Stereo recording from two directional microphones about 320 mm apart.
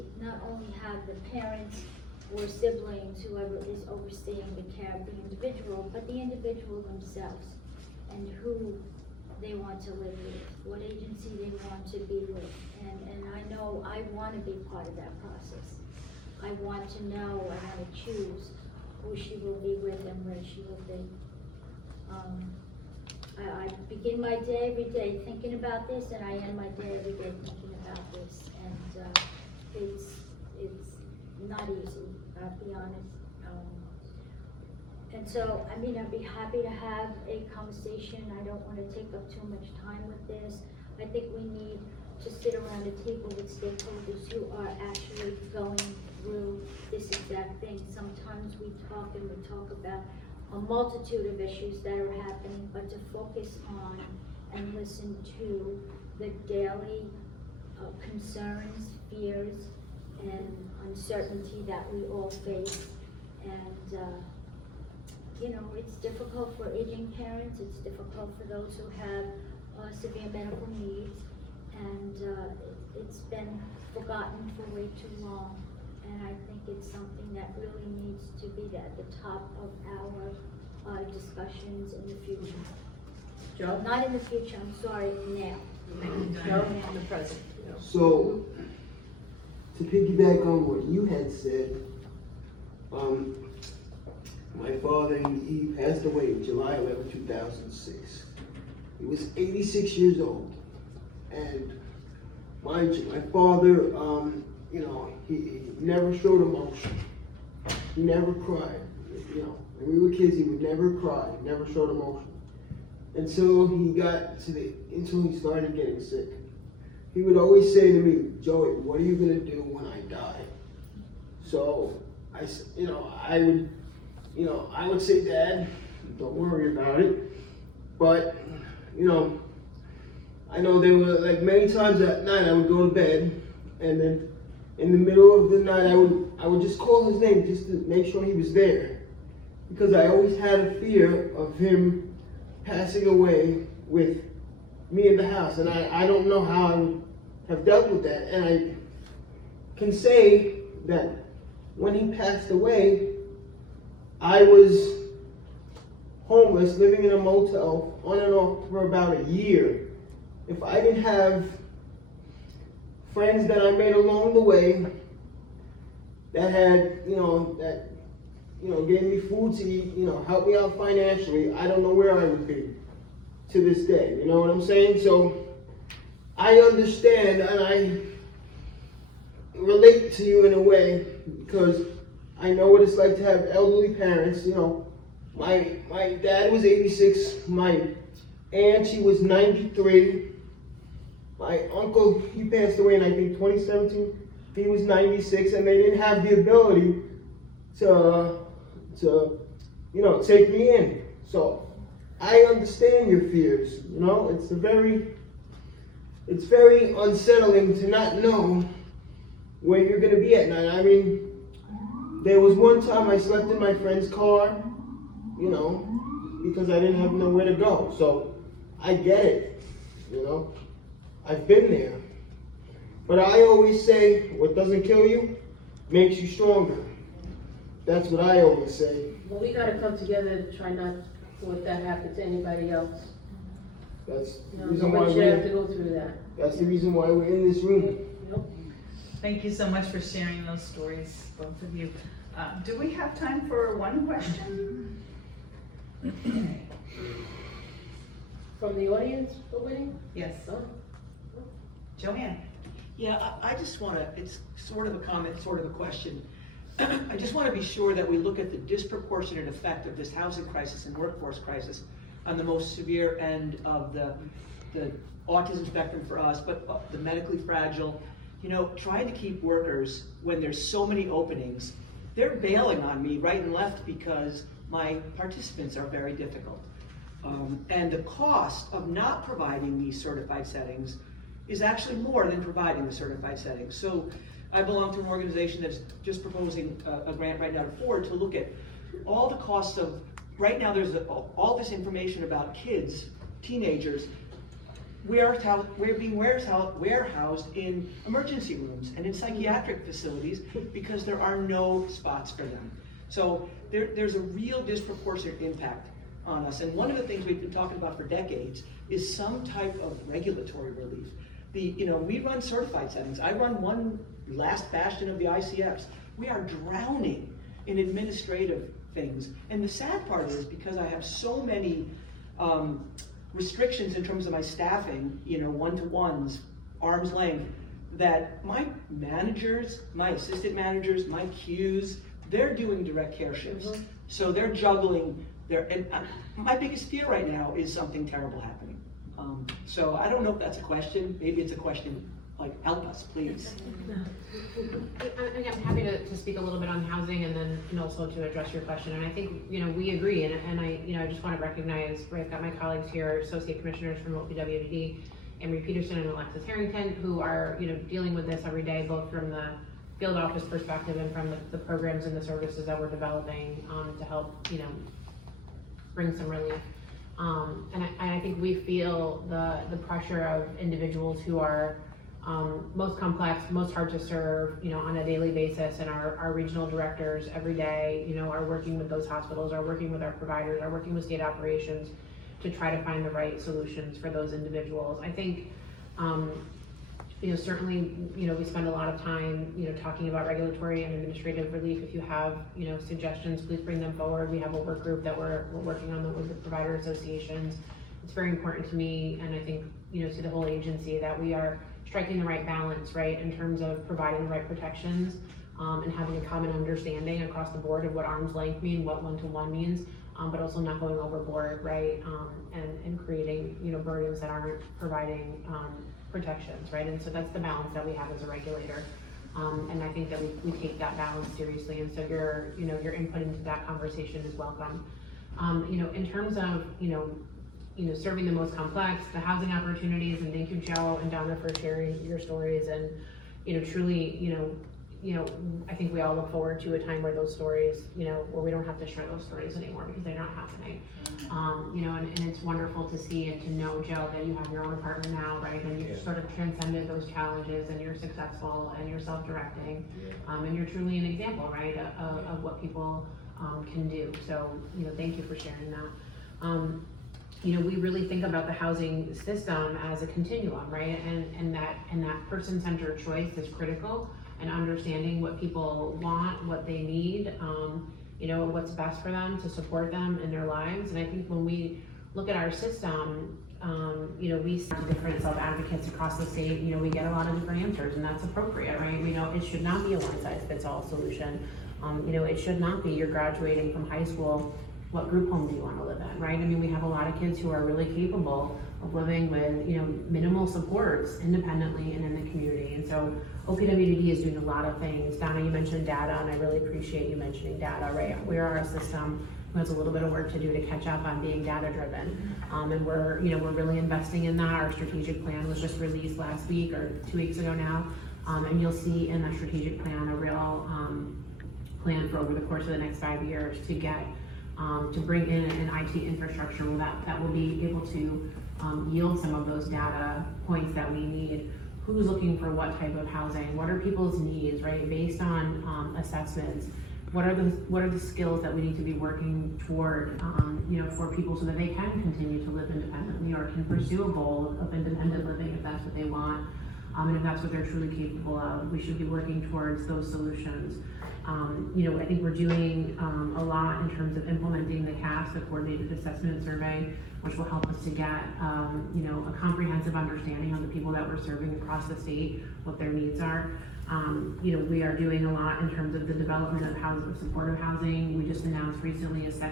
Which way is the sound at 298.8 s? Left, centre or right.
Left.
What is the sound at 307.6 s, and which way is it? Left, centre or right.
A man's voice, left.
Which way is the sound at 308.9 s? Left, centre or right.
Left.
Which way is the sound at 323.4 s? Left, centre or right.
Left.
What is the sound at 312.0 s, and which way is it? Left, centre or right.
A man's voice, left.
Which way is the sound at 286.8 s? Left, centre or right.
Left.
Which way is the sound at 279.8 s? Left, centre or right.
Left.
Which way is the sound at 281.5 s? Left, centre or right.
Left.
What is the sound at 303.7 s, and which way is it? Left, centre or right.
A man's voice, left.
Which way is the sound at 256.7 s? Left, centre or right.
Left.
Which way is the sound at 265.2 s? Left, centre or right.
Left.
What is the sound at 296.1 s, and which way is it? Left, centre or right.
A man's voice, left.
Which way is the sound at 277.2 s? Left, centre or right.
Left.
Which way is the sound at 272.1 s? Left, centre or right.
Left.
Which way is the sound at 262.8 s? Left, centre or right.
Left.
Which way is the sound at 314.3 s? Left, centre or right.
Left.